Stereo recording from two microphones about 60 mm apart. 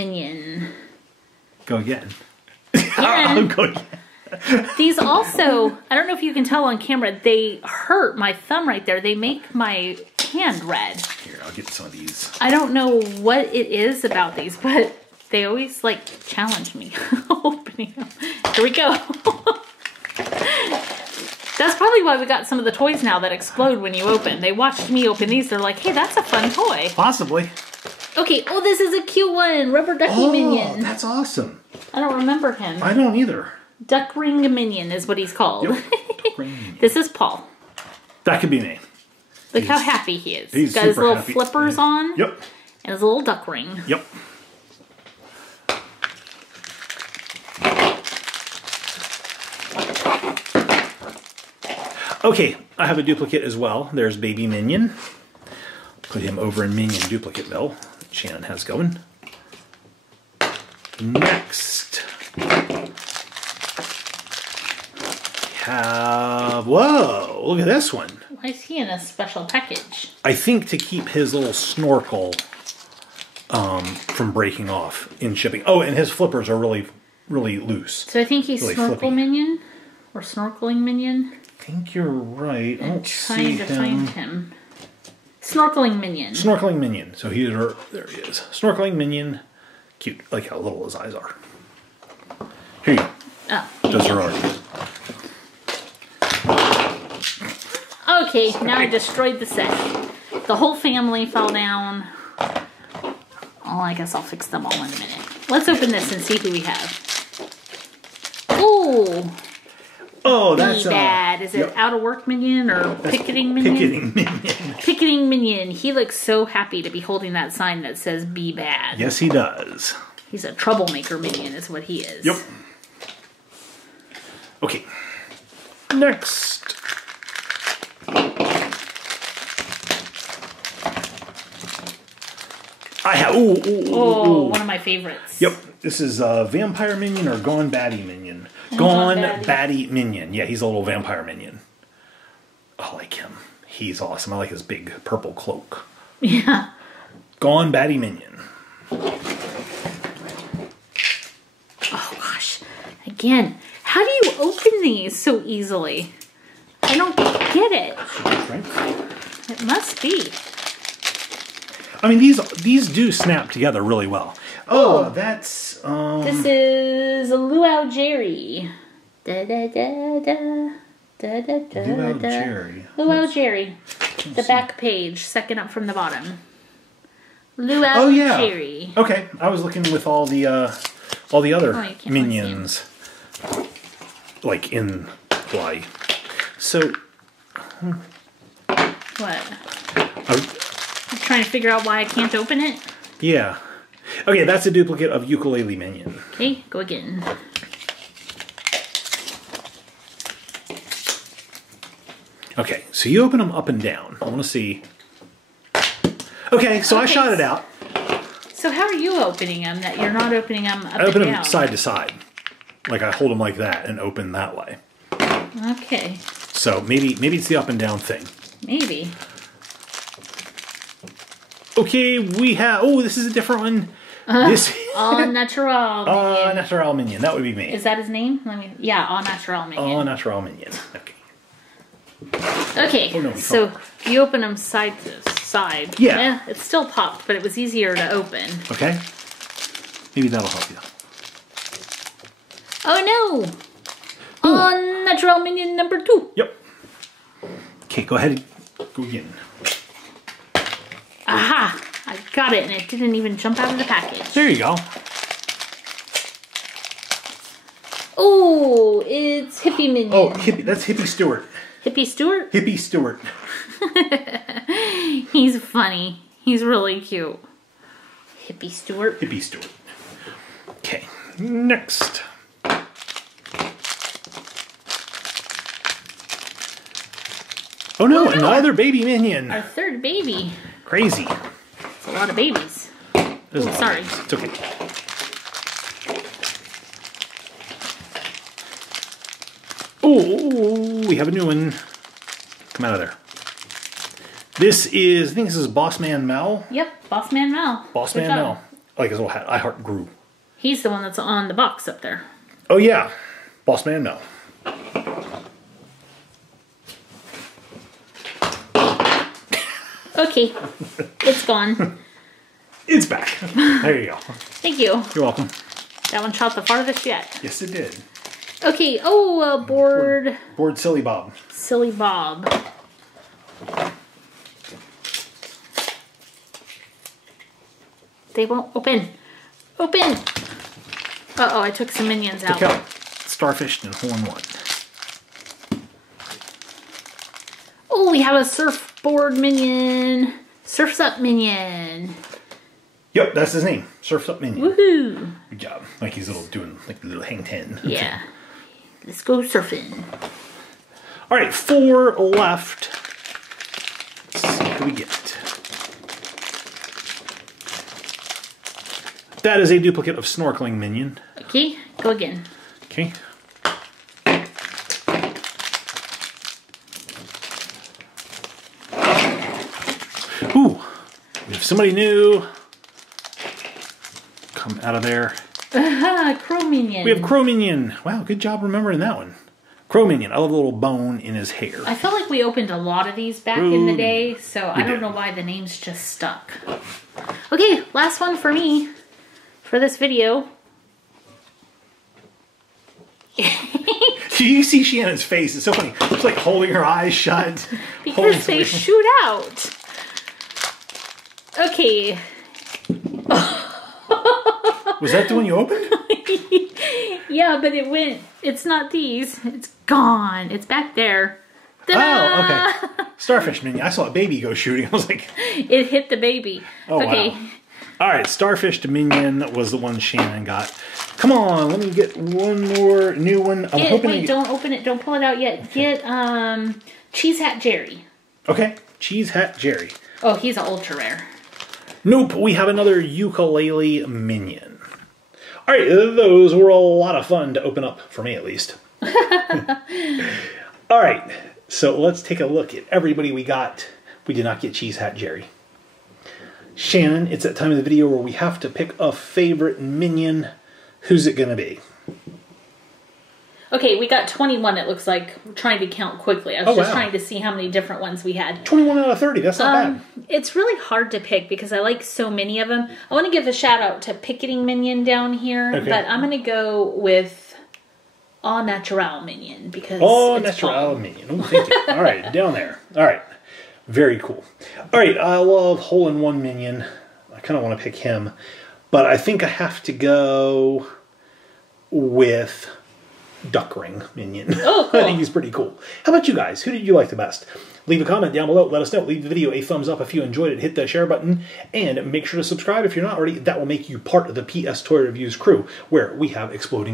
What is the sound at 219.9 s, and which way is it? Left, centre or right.
Crumpling, centre.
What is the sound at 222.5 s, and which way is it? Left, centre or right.
Speech, right.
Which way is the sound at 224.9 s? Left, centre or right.
Left.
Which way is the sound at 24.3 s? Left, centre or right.
Left.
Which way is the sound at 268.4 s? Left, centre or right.
Left.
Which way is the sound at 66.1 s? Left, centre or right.
Right.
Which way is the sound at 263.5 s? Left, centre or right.
Left.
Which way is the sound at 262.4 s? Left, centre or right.
Right.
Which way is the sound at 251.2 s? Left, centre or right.
Left.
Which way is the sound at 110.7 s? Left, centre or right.
Left.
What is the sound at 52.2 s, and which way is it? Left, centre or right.
Speech, right.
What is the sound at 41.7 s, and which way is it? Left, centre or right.
Speech, left.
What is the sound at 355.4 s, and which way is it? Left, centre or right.
Crumpling, centre.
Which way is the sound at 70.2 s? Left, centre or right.
Right.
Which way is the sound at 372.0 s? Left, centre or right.
Centre.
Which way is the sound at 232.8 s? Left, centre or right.
Left.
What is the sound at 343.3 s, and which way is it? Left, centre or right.
Speech, right.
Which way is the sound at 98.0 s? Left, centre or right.
Left.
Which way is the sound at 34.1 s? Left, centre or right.
Left.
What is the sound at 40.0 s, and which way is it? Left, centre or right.
Speech, left.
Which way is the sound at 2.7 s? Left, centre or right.
Right.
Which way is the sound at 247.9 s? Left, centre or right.
Right.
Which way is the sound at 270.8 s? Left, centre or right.
Right.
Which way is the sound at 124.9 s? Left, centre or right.
Right.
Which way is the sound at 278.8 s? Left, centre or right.
Right.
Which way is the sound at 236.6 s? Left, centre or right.
Left.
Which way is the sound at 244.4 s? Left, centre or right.
Left.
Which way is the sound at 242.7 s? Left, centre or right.
Centre.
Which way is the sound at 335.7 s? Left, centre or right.
Centre.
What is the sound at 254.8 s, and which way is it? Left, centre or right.
Crumpling, centre.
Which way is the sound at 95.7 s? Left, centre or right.
Centre.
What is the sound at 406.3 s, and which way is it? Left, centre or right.
A woman's voice, left.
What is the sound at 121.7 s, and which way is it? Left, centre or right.
Speech, left.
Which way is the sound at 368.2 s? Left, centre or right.
Centre.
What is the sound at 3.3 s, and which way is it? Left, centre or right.
Speech, right.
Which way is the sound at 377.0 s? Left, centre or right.
Right.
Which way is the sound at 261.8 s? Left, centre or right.
Left.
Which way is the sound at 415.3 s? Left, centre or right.
Left.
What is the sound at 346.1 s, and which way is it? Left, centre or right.
Speech, right.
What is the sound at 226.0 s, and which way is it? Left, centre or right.
Speech, right.